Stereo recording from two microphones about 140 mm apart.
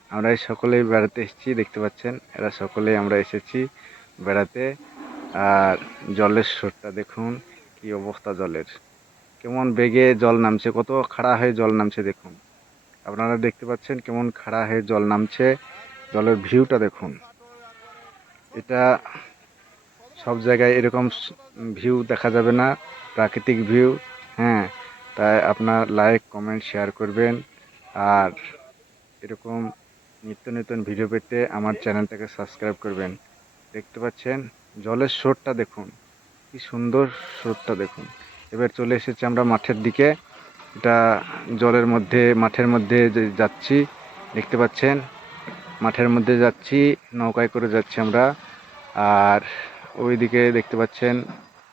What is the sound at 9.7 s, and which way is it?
Speech, centre (ahead or behind).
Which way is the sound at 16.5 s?
10° right (ahead or behind).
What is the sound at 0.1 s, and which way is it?
Speech, 5° right (ahead or behind).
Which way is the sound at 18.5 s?
10° right (ahead or behind).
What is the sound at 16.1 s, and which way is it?
Speech, 20° right (ahead or behind).